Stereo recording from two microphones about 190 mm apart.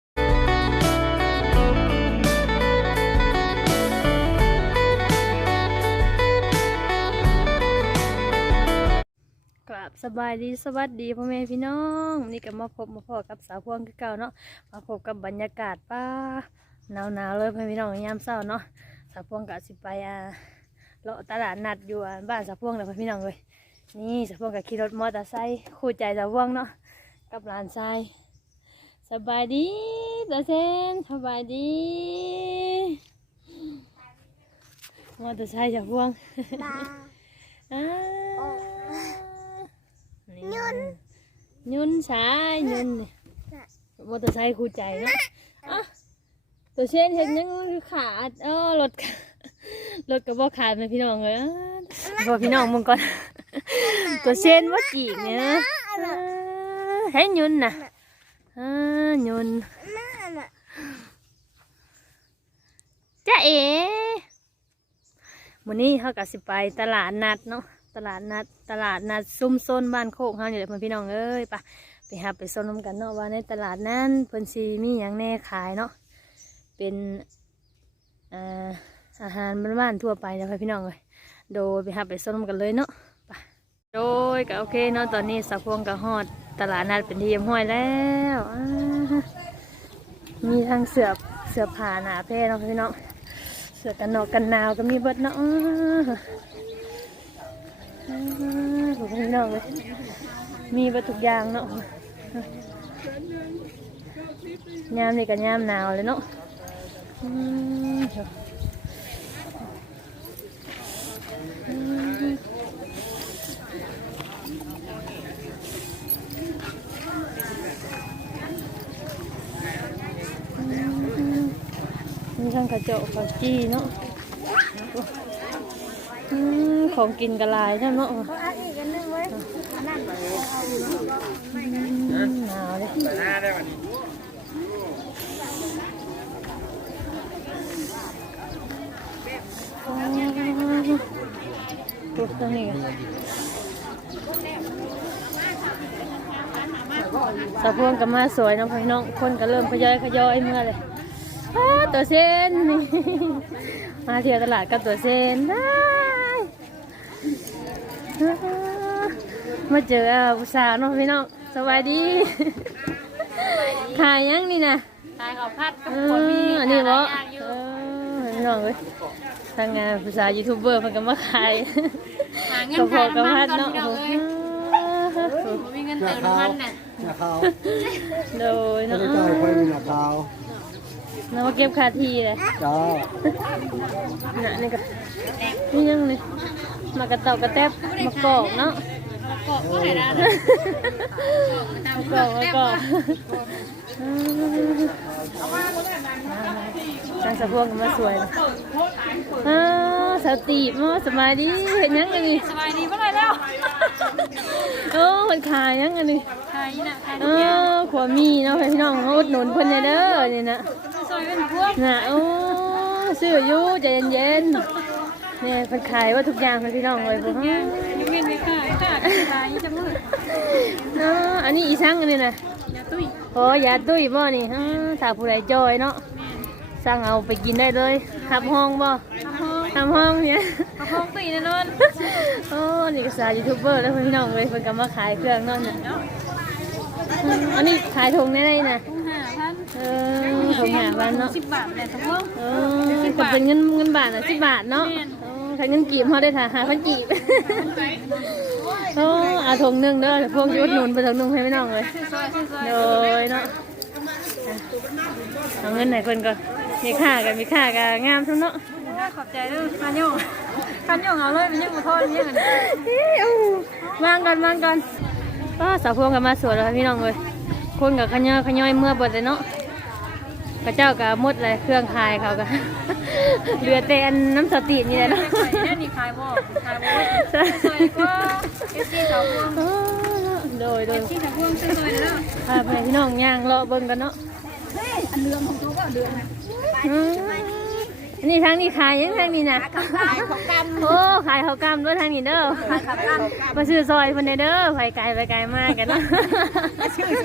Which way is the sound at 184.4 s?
15° right (ahead or behind).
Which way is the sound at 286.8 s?
15° right (ahead or behind).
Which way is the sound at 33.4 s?
25° left (ahead or behind).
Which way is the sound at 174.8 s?
15° right (ahead or behind).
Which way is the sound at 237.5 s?
20° right (ahead or behind).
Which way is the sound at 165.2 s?
5° right (ahead or behind).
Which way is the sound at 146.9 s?
45° left (ahead or behind).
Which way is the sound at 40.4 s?
15° right (ahead or behind).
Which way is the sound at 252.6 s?
20° right (ahead or behind).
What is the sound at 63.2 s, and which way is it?
A woman's voice, 5° right (ahead or behind).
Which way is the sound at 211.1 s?
Centre (ahead or behind).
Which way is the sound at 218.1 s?
25° left (ahead or behind).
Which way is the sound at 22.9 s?
5° right (ahead or behind).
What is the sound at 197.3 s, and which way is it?
Speech, 20° right (ahead or behind).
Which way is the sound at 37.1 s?
35° left (ahead or behind).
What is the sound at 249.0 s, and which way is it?
Speech, 20° right (ahead or behind).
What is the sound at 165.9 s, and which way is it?
A woman's voice, 20° right (ahead or behind).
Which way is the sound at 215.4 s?
20° right (ahead or behind).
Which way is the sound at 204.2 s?
30° right (ahead or behind).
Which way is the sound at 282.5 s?
20° right (ahead or behind).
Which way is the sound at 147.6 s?
20° right (ahead or behind).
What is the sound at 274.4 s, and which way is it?
Speech, 10° right (ahead or behind).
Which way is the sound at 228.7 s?
15° right (ahead or behind).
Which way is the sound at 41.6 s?
35° left (ahead or behind).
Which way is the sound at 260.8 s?
15° left (ahead or behind).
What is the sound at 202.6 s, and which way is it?
Speech, 5° right (ahead or behind).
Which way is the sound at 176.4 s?
Centre (ahead or behind).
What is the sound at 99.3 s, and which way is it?
Speech, 15° right (ahead or behind).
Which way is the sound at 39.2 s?
35° left (ahead or behind).